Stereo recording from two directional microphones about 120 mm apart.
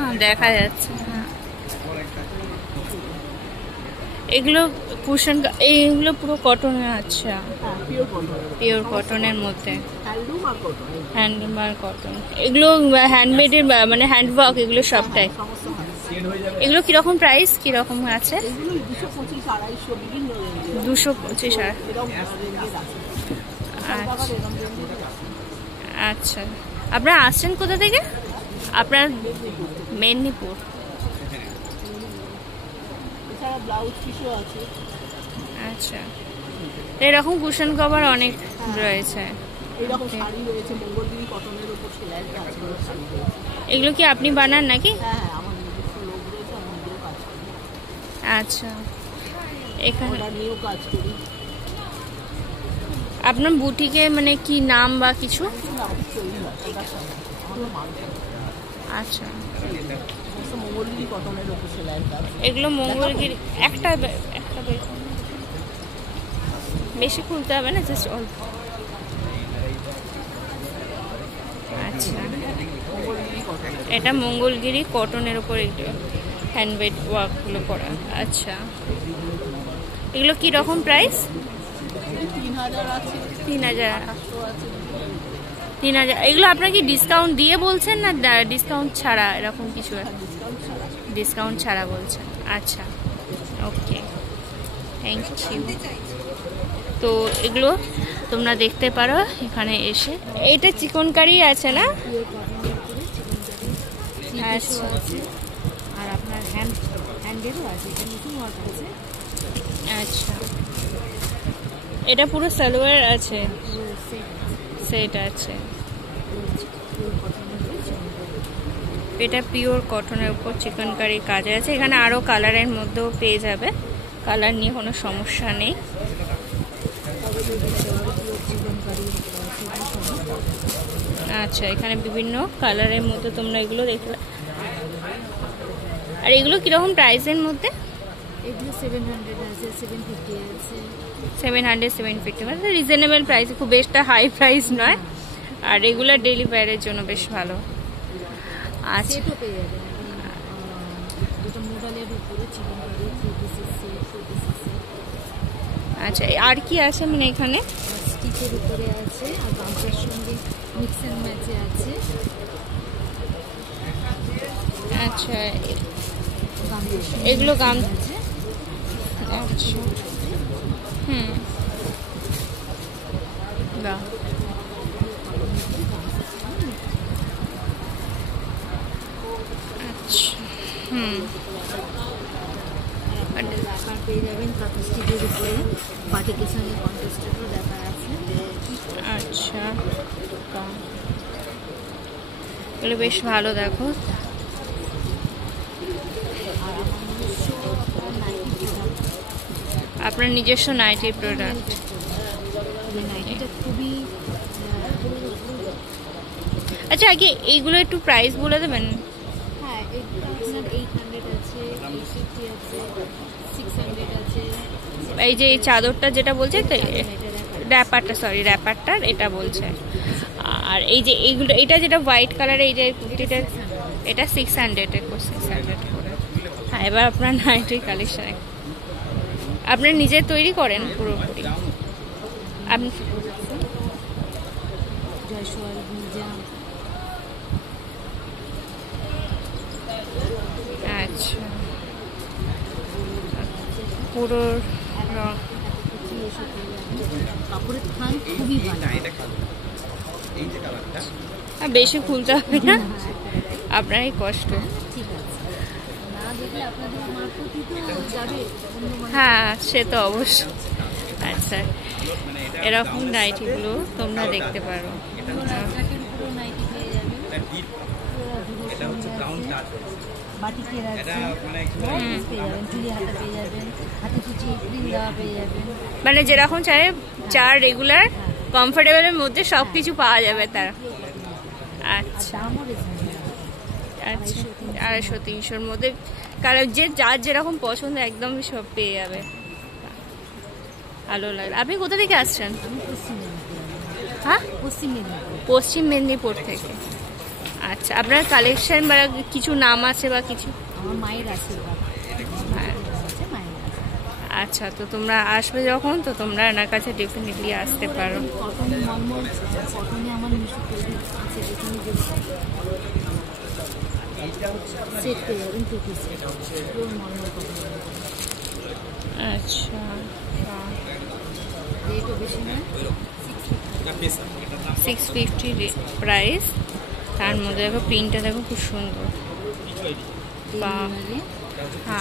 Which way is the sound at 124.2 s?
35° right (ahead or behind).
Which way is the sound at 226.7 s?
35° right (ahead or behind).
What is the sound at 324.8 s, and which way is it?
Speech, 10° right (ahead or behind).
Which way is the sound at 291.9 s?
25° right (ahead or behind).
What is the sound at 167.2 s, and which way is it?
Speech, 35° right (ahead or behind).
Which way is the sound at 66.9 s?
25° right (ahead or behind).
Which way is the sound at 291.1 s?
40° right (ahead or behind).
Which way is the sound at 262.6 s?
Centre (ahead or behind).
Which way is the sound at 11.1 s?
35° right (ahead or behind).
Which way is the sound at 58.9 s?
25° right (ahead or behind).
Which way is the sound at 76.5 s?
20° right (ahead or behind).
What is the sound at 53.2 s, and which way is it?
A woman's voice, 35° right (ahead or behind).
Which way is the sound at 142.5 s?
35° right (ahead or behind).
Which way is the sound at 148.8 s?
25° right (ahead or behind).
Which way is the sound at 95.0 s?
20° right (ahead or behind).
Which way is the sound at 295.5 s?
40° right (ahead or behind).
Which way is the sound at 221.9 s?
20° right (ahead or behind).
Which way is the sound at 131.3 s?
25° right (ahead or behind).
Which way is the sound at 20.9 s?
15° right (ahead or behind).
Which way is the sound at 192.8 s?
20° right (ahead or behind).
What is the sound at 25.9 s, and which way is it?
Speech, 15° right (ahead or behind).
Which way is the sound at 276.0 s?
20° right (ahead or behind).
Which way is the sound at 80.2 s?
15° right (ahead or behind).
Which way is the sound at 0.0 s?
5° right (ahead or behind).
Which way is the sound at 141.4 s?
20° right (ahead or behind).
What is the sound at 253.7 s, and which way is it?
Speech, 20° right (ahead or behind).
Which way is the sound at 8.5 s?
30° right (ahead or behind).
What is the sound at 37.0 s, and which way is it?
Speech, 20° right (ahead or behind).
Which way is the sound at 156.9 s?
75° right (ahead or behind).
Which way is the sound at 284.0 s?
30° right (ahead or behind).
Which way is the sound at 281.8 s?
15° right (ahead or behind).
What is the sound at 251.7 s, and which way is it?
A woman's voice, 45° right (ahead or behind).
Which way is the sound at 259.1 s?
20° right (ahead or behind).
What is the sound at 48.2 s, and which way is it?
Speech, 25° right (ahead or behind).